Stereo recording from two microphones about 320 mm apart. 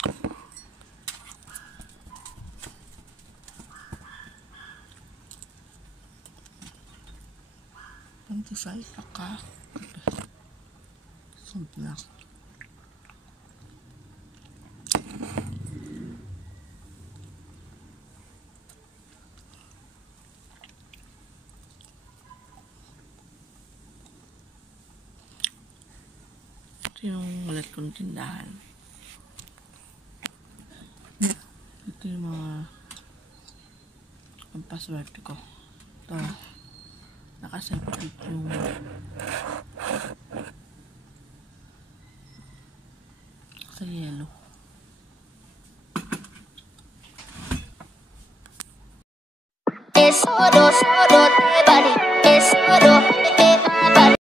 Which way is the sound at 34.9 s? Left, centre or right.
Right.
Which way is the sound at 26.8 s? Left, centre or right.
Right.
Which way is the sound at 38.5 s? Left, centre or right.
Right.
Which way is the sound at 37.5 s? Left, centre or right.
Right.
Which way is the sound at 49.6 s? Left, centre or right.
Centre.